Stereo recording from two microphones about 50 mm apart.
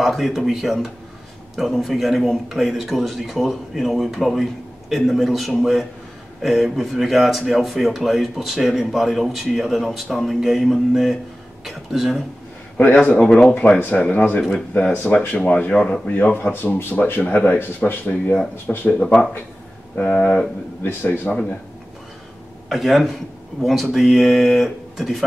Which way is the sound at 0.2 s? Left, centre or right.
Centre.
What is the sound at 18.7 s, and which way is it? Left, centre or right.
Speech, centre.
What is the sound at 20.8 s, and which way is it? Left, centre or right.
Speech, left.